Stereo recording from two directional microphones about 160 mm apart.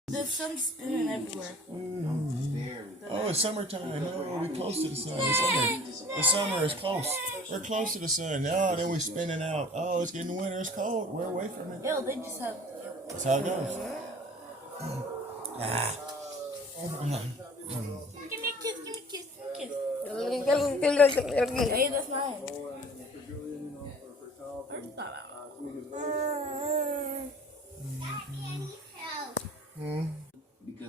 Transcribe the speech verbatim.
The sun's spinning everywhere. Mm. Oh, it's summertime. No, we're close to the sun. The summer, the summer is close. We're close to the sun. Now, then we're spinning out. Oh, it's getting winter. It's cold. We're away from it. Yo, they just have... That's how it goes. Ah. Give me a kiss. Give me a kiss. Kiss. Hey, that's mine. Where's that out? Mm. Because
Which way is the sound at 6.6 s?
35° right (ahead or behind).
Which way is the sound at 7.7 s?
50° right (ahead or behind).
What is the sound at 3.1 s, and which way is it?
Speech, 40° right (ahead or behind).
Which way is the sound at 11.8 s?
15° right (ahead or behind).